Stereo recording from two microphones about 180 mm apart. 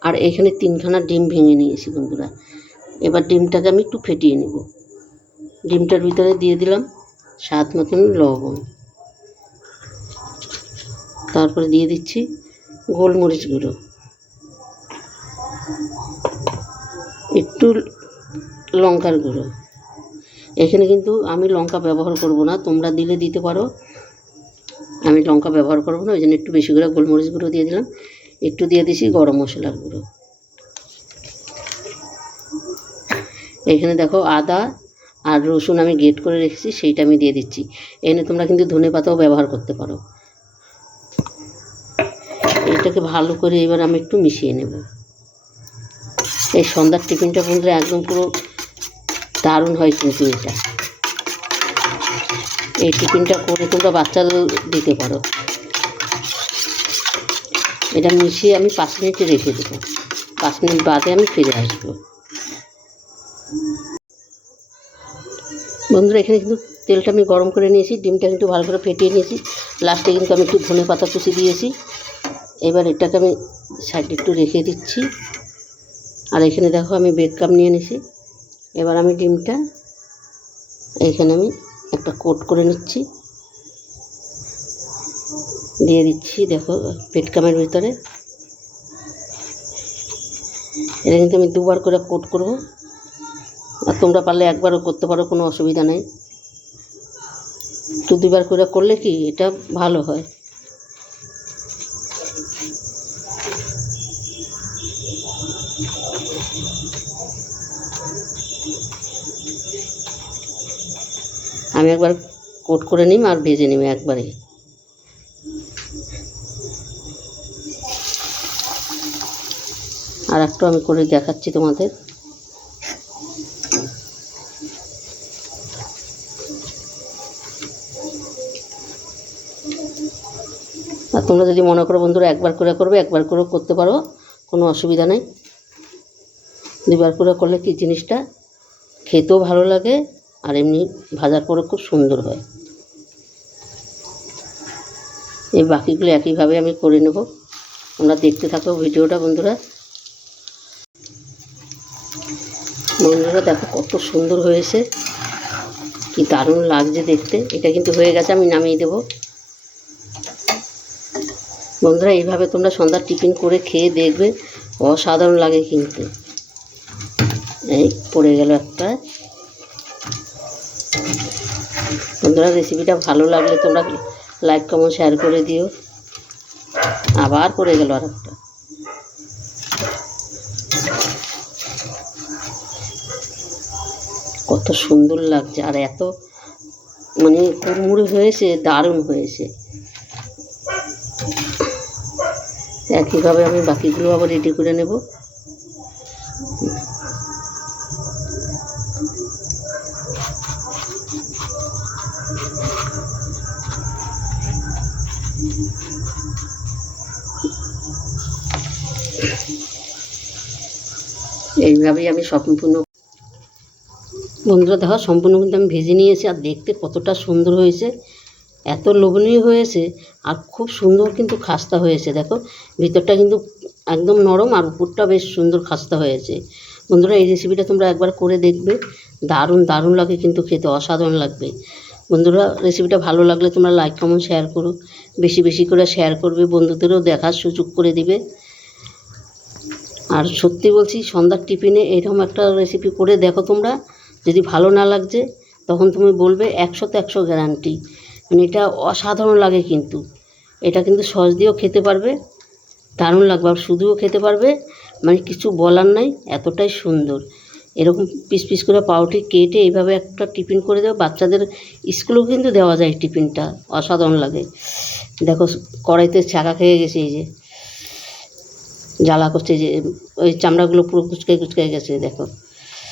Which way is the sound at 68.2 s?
5° left (ahead or behind).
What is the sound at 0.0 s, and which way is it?
A woman's voice, centre (ahead or behind).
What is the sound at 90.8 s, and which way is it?
Cricket, centre (ahead or behind).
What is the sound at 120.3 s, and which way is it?
Speech, 5° left (ahead or behind).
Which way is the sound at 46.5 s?
Centre (ahead or behind).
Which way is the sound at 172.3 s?
Centre (ahead or behind).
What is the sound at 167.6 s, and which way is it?
Speech, centre (ahead or behind).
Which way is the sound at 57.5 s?
Centre (ahead or behind).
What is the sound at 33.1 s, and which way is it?
A man's voice, centre (ahead or behind).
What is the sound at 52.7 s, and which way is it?
Speech, centre (ahead or behind).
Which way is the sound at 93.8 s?
Centre (ahead or behind).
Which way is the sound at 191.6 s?
5° left (ahead or behind).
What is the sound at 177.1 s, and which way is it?
Speech, centre (ahead or behind).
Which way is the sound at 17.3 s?
Centre (ahead or behind).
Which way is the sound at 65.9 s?
5° left (ahead or behind).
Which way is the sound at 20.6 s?
Centre (ahead or behind).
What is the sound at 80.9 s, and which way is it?
Speech, 20° left (ahead or behind).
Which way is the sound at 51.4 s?
5° right (ahead or behind).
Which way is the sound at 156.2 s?
Centre (ahead or behind).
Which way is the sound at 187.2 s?
5° left (ahead or behind).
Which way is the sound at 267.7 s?
Centre (ahead or behind).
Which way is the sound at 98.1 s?
20° left (ahead or behind).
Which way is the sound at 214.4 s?
Centre (ahead or behind).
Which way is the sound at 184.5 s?
5° left (ahead or behind).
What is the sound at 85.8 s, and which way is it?
Speech, 10° left (ahead or behind).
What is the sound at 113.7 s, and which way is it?
Speech, centre (ahead or behind).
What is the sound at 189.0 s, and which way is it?
Speech, 15° right (ahead or behind).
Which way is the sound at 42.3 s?
Centre (ahead or behind).